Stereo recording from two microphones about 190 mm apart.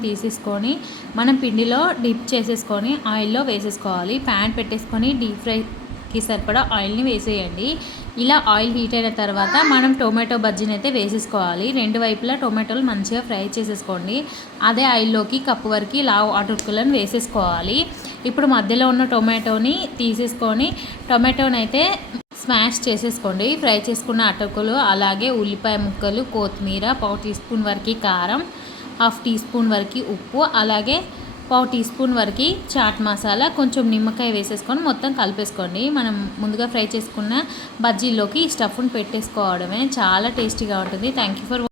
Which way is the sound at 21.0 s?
25° left (ahead or behind).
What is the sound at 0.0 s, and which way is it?
A woman's voice, 25° left (ahead or behind).